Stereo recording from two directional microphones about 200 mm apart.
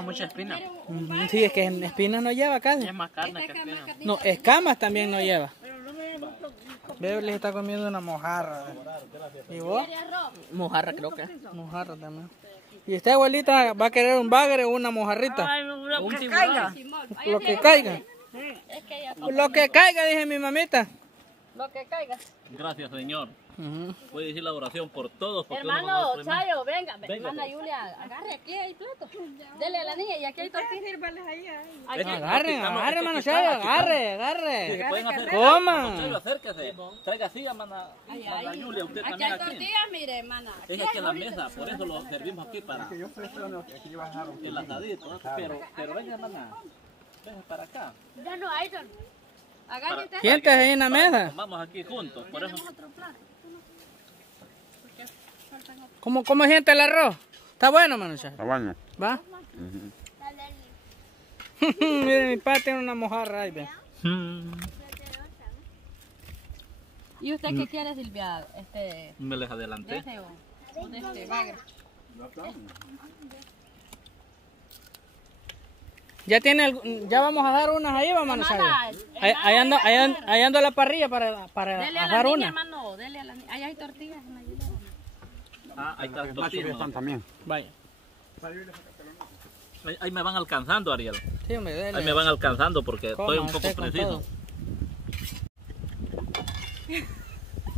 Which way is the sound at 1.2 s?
15° right (ahead or behind).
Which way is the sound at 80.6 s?
10° left (ahead or behind).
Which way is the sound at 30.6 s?
45° left (ahead or behind).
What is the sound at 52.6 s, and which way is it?
A woman's voice, 20° right (ahead or behind).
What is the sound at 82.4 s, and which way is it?
Speech, 5° right (ahead or behind).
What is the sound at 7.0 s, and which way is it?
Speech, centre (ahead or behind).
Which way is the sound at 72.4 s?
15° right (ahead or behind).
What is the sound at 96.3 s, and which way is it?
Cutlery, 50° right (ahead or behind).